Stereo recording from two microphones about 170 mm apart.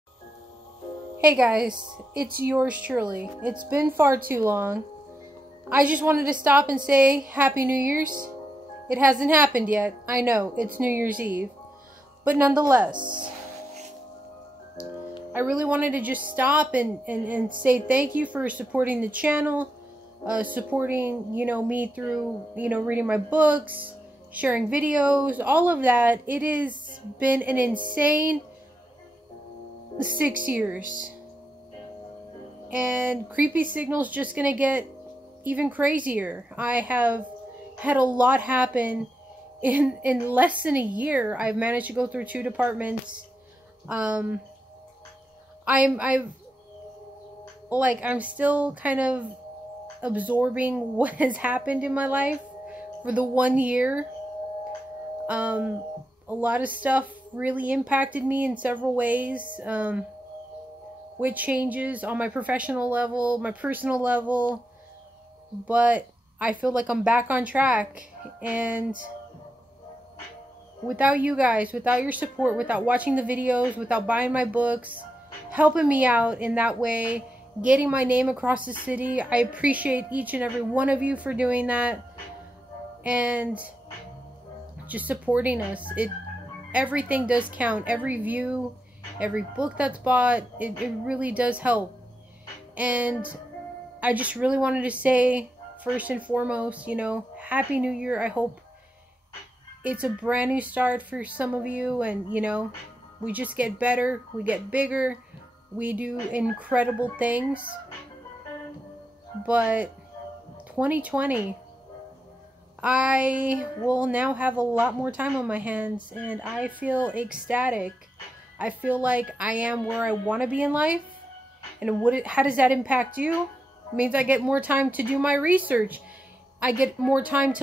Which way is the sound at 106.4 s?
5° right (ahead or behind).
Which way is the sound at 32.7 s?
10° right (ahead or behind).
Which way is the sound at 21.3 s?
10° right (ahead or behind).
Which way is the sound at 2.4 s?
10° right (ahead or behind).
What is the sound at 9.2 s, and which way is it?
A woman's voice, 10° right (ahead or behind).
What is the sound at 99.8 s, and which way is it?
Speech, 5° right (ahead or behind).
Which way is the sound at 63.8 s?
10° right (ahead or behind).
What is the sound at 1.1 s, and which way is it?
A woman's voice, 5° right (ahead or behind).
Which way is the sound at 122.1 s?
5° right (ahead or behind).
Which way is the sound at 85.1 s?
10° right (ahead or behind).